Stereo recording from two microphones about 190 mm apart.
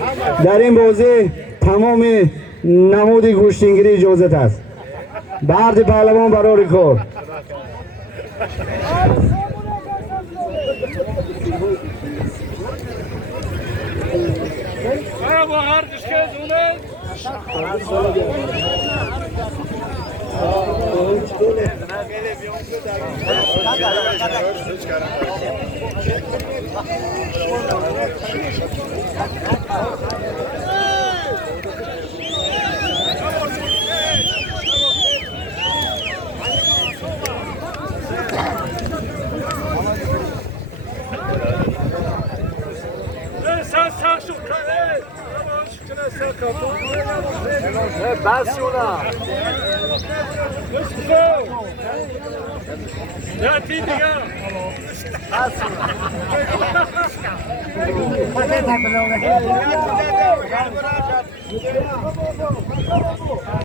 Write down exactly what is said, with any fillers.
در این بازی تمام نمود گوشتینگیری اجازت است. برد پهلوان برای رکورد. بس شونا نه تین دیگه بس شونا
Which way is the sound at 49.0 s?
55° right (ahead or behind).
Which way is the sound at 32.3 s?
30° right (ahead or behind).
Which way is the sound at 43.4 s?
45° right (ahead or behind).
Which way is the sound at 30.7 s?
35° right (ahead or behind).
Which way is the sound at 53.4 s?
40° right (ahead or behind).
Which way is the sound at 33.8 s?
10° right (ahead or behind).